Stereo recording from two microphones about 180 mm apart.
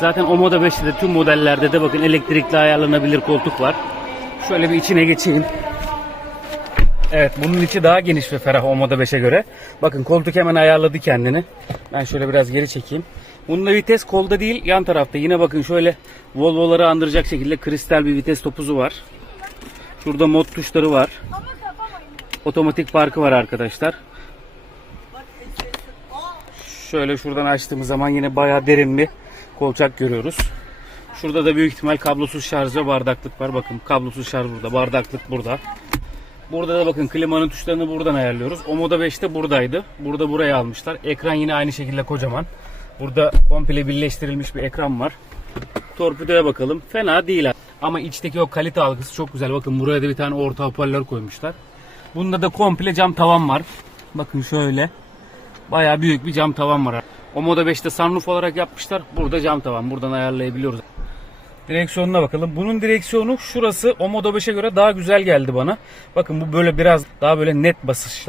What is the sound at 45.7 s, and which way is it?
A man's voice, centre (ahead or behind).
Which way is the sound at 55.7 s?
15° left (ahead or behind).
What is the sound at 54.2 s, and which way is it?
Speech, 20° left (ahead or behind).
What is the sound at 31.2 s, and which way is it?
Speech, centre (ahead or behind).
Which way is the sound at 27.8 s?
15° left (ahead or behind).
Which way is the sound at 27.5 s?
25° left (ahead or behind).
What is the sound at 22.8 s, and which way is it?
A man's voice, 5° right (ahead or behind).